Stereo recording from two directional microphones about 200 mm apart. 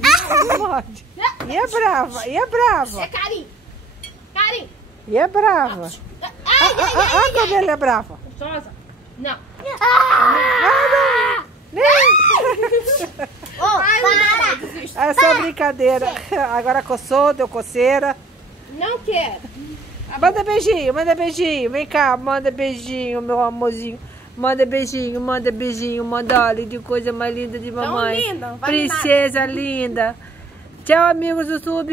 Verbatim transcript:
Pode. يا برافا يا برافا. يا كاري كاري. يا برافا. Anche della brava. No. Oh, para. É só brincadeira. Agora coçou, deu coceira. Não quero. Manda beijinho, manda beijinho. Vem cá, manda beijinho, meu amorzinho. Manda beijinho, manda beijinho. Manda, olha, de coisa mais linda de mamãe. Tão linda. Princesa linda. Tchau, amigos do YouTube.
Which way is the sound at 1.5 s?
Centre (ahead or behind).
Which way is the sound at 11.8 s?
40° left (ahead or behind).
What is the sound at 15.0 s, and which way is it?
Speech, centre (ahead or behind).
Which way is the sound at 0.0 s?
Centre (ahead or behind).